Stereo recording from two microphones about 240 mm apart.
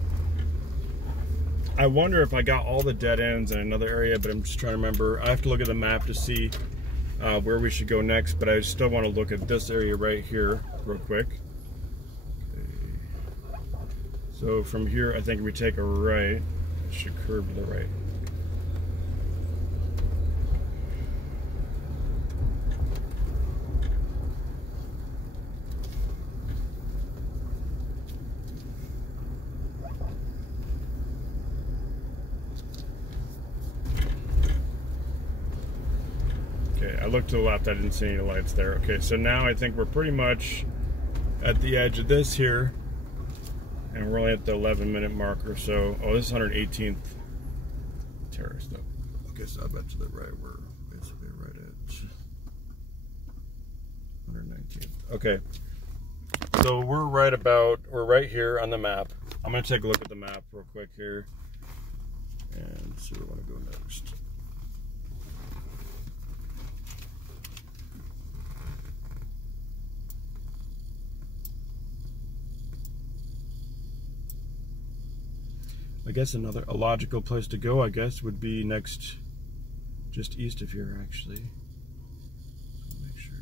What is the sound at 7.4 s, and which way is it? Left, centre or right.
Speech, right.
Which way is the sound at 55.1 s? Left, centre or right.
Right.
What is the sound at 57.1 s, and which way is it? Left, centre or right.
Speech, centre.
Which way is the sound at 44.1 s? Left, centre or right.
Right.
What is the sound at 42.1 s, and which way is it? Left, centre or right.
Speech, right.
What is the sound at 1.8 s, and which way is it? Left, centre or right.
Speech, right.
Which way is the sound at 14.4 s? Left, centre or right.
Right.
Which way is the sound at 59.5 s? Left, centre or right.
Right.